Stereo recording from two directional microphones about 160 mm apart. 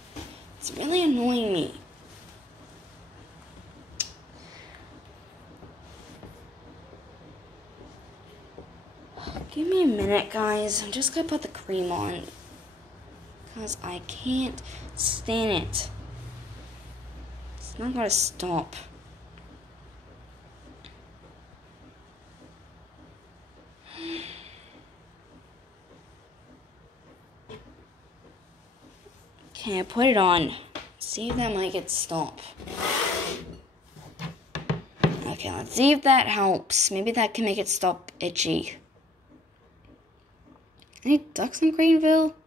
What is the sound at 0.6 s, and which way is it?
A woman's voice, 45° right (ahead or behind).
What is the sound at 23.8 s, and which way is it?
Gasp, 40° right (ahead or behind).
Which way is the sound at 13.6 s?
50° right (ahead or behind).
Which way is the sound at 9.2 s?
30° right (ahead or behind).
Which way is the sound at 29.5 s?
25° right (ahead or behind).